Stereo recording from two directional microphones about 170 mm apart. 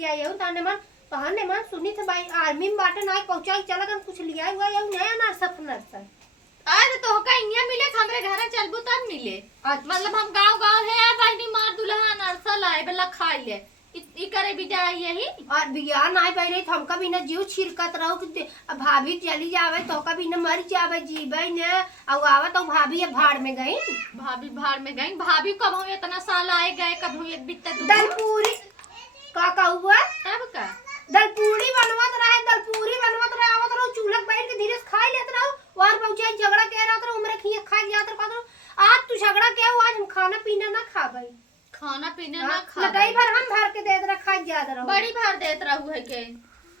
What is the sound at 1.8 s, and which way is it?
A woman's voice, 20° left (ahead or behind).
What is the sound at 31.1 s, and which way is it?
A child's voice, 10° left (ahead or behind).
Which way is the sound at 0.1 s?
20° left (ahead or behind).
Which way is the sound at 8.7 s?
5° left (ahead or behind).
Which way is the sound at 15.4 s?
20° left (ahead or behind).